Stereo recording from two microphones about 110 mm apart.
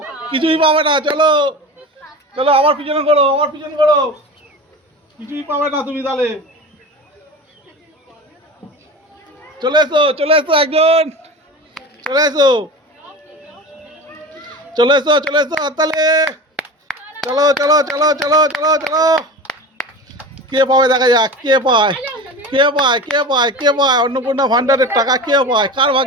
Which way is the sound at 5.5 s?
20° right (ahead or behind).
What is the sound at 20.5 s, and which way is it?
Speech, 45° right (ahead or behind).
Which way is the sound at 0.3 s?
55° right (ahead or behind).